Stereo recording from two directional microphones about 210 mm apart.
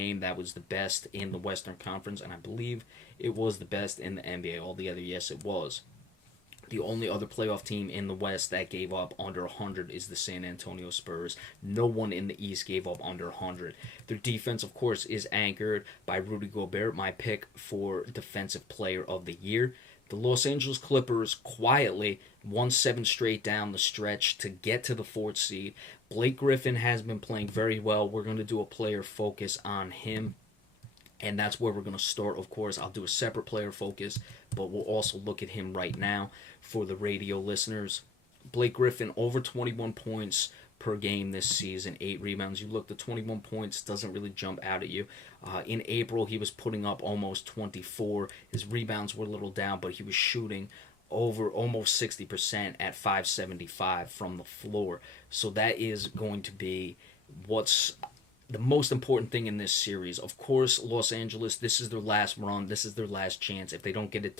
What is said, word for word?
game that was the best in the Western Conference, and I believe it was the best in the N B A altogether. Yes, it was. The only other playoff team in the West that gave up under one hundred is the San Antonio Spurs. No one in the East gave up under one hundred. Their defense, of course, is anchored by Rudy Gobert, my pick for Defensive Player of the Year. The Los Angeles Clippers quietly won seven straight down the stretch to get to the fourth seed. Blake Griffin has been playing very well. We're going to do a player focus on him. And that's where we're going to start, of course. I'll do a separate player focus, but we'll also look at him right now for the radio listeners. Blake Griffin, over twenty-one points per game this season, eight rebounds. You look, the twenty-one points doesn't really jump out at you. Uh, in April, he was putting up almost twenty-four. His rebounds were a little down, but he was shooting over almost sixty percent at five seventy-five from the floor. So that is going to be what's the most important thing in this series. Of course, Los Angeles, this is their last run. This is their last chance. If they don't get it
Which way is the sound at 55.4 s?
15° left (ahead or behind).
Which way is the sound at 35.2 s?
15° left (ahead or behind).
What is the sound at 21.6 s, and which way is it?
Speech, 10° left (ahead or behind).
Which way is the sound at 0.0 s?
10° left (ahead or behind).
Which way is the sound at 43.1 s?
15° left (ahead or behind).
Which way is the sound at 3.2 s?
10° left (ahead or behind).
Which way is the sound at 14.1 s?
10° left (ahead or behind).